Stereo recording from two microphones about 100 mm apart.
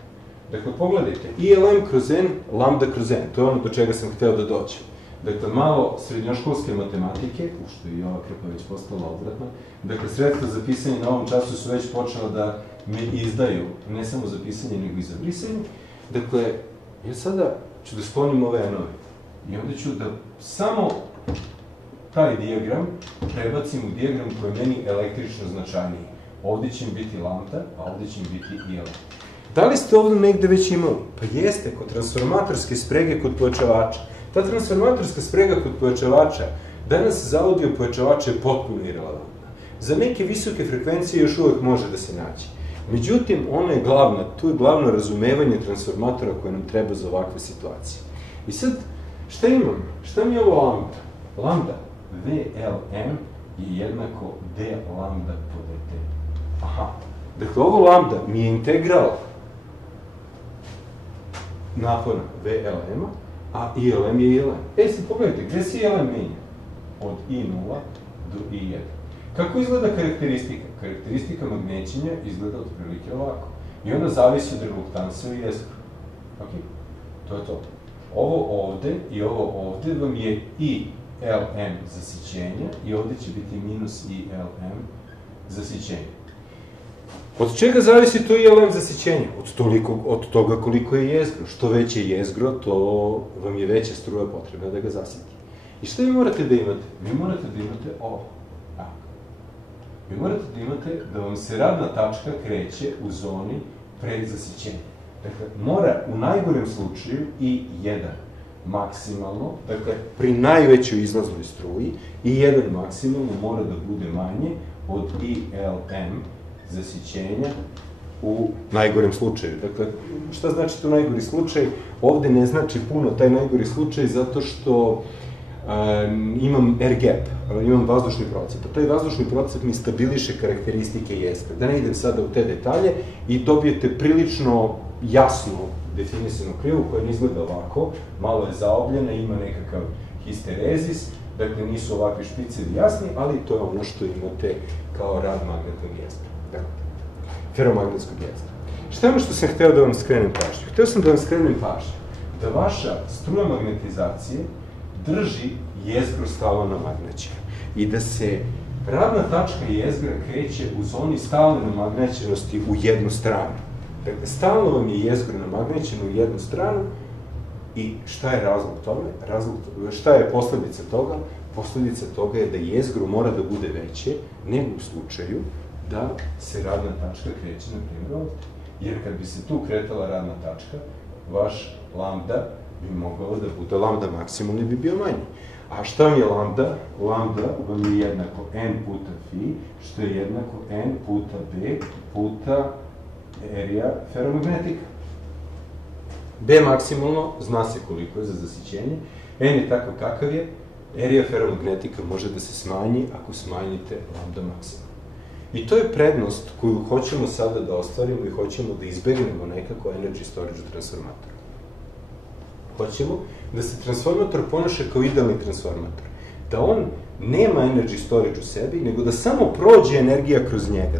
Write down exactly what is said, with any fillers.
Dakle, pogledajte, I L M kroz N, lambda kroz N, to je ono do čega sam hteo da dođem. Dakle, malo srednjoškolske matematike, u što je i ova krpa već postala odvratna, dakle, sredstva za pisanje na ovom času su već počela da me izdaju, ne samo za pisanje, nego i za brisanje. Dakle, ja sada ću da sklonim ove N-ove i onda ću da samo taj dijagram prebacim u dijagram koji je meni električno značajniji. Ovde će mi biti lambda, a ovde će mi biti I L M. Da li ste ovde negde već imali? Pa jeste, kod transformatorske sprege kod pojačavača. Ta transformatorska sprega kod pojačavača danas za audio pojačavača je potpuno irelevantna. Za neke visoke frekvencije još uvek može da se naći. Međutim, ona je glavna, tu je glavno razumevanje transformatora koje nam treba za ovakve situacije. I sad, šta imam? Šta mi je ovo lambda? Lambda V L M je jednako D lambda po dt. Aha, dakle, ovo lambda mi je integral napona V L M-a, a I L M je I L M. E, sad pogledajte, gde se I L M menja? Od I nula do I jedan. Kako izgleda karakteristika? Karakteristika magnećenja izgleda otprilike ovako. I onda zavisi od reluktansa u jezgru. Ok? To je to. Ovo ovde i ovo ovde vam je I L M zasićenja i ovde će biti minus I L M zasićenja. Od čega zavisi to I L M zasićenje? Od toga koliko je jezgro. Što veće je jezgro, to vam je veća struja potrebna da ga zasiti. I šta vi morate da imate? Vi morate da imate ovo. Vi morate da imate da vam se radna tačka kreće u zoni predzasićenja. Dakle, mora u najgorem slučaju I jedan maksimalno, dakle, pri najvećoj izlaznoj struji, I jedan maksimalno mora da bude manje od I L M zasićenja u najgorem slučaju. Dakle, šta znači to najgori slučaj? Ovde ne znači puno taj najgori slučaj zato što imam air gap, imam vazdušni procep. Taj vazdušni procep mi stabiliše karakteristike jezgra. Da ne idem sada u te detalje i dobijete prilično jasno definisanu krivu koja ne izgleda ovako, malo je zaobljena, ima nekakav histerezis, dakle nisu ovakvi špicevi jasni, ali to je ono što imate kao rad magnetnog jezgra. Feromagnetskog jezgra. Šta je ono što sam hteo da vam skrenem pažnju? Hteo sam da vam skrenem pažnju da vaša struja magnetizacije drži jezgro stalno namagnećeno i da se radna tačka jezgra kreće u zoni stalne namagnećenosti u jednu stranu. Dakle, stalno vam je jezgro namagnećeno u jednu stranu i šta je razlog tome? Šta je posledica toga? Posledica toga je da jezgro mora da bude veće nego u slučaju da se radna tačka kreće, na primjer, ovde. Jer kad bi se tu kretala radna tačka, vaš lambda bi mogao da bude lambda maksimalni bi bio manji. A šta vam je lambda? Lambda vam je jednako n puta phi, što je jednako n puta b puta erija feromagnetika. B maksimalno, zna se koliko je za zasićenje, n je takav kakav je, erija feromagnetika može da se smanji ako smanjite lambda maksimalno. I to je prednost koju hoćemo sada da ostvarimo i hoćemo da izbegnemo nekako energy storage transformatora. Hoćemo da se transformator ponaša kao idealni transformator. Da on nema energy storage u sebi, nego da samo prođe energija kroz njega.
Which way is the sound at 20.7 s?
Centre (ahead or behind).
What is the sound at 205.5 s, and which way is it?
Speech, centre (ahead or behind).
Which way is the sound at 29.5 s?
5° right (ahead or behind).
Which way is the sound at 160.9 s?
5° right (ahead or behind).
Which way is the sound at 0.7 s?
10° right (ahead or behind).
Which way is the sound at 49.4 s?
5° right (ahead or behind).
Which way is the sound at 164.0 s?
25° left (ahead or behind).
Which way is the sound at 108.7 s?
5° right (ahead or behind).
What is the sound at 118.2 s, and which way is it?
Speech, 5° right (ahead or behind).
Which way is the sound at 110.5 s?
5° left (ahead or behind).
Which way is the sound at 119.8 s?
30° left (ahead or behind).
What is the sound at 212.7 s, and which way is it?
Speech, 20° left (ahead or behind).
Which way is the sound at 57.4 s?
Centre (ahead or behind).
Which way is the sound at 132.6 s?
15° left (ahead or behind).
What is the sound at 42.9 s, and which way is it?
Speech, 10° left (ahead or behind).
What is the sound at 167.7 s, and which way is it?
A man's voice, 30° left (ahead or behind).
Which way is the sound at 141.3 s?
5° right (ahead or behind).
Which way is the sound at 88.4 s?
20° left (ahead or behind).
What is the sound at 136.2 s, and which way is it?
Speech, 10° right (ahead or behind).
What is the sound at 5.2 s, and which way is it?
A man's voice, centre (ahead or behind).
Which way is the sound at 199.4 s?
5° right (ahead or behind).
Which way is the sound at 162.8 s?
10° left (ahead or behind).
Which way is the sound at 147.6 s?
10° left (ahead or behind).